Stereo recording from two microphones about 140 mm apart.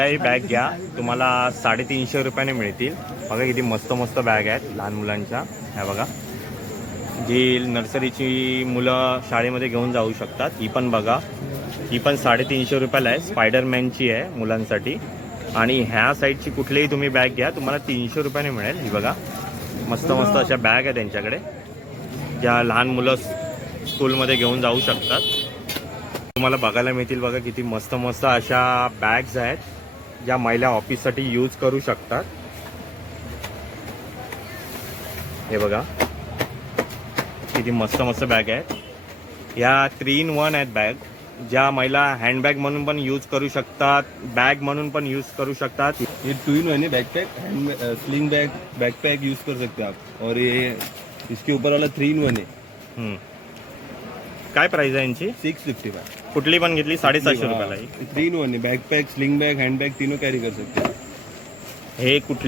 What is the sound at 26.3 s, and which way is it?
Speech, 5° right (ahead or behind).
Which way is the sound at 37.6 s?
10° right (ahead or behind).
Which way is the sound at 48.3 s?
55° right (ahead or behind).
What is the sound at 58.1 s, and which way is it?
Speech, 70° right (ahead or behind).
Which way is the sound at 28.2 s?
5° right (ahead or behind).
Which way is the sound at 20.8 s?
20° right (ahead or behind).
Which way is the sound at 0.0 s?
5° right (ahead or behind).